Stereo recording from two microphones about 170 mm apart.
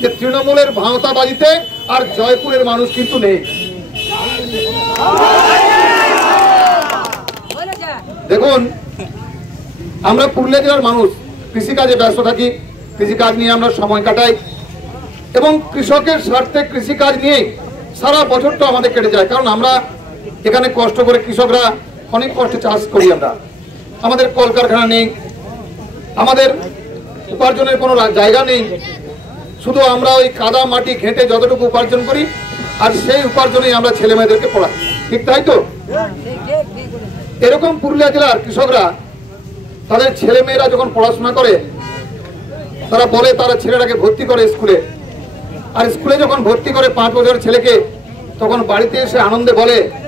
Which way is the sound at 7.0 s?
60° right (ahead or behind).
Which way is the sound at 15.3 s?
Centre (ahead or behind).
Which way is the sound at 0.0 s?
Centre (ahead or behind).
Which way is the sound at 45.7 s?
5° right (ahead or behind).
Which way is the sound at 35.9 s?
20° left (ahead or behind).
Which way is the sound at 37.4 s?
Centre (ahead or behind).